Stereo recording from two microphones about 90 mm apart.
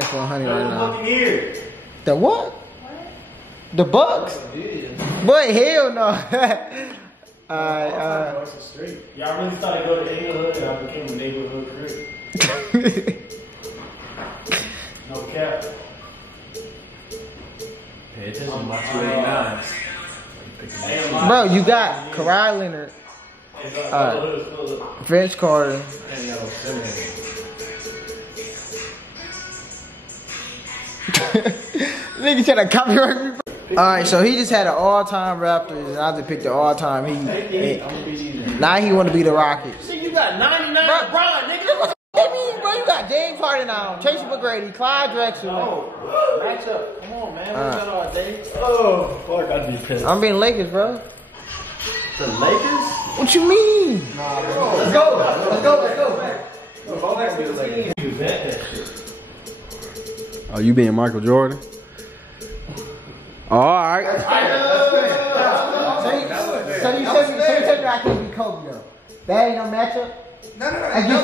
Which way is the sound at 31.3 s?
15° right (ahead or behind).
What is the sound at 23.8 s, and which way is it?
A man's voice, 20° right (ahead or behind).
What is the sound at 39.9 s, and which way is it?
A man's voice, 25° right (ahead or behind).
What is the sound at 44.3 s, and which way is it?
A man's voice, 20° right (ahead or behind).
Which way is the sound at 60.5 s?
10° right (ahead or behind).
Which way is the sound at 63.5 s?
20° right (ahead or behind).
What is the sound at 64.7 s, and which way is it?
Chant, 20° left (ahead or behind).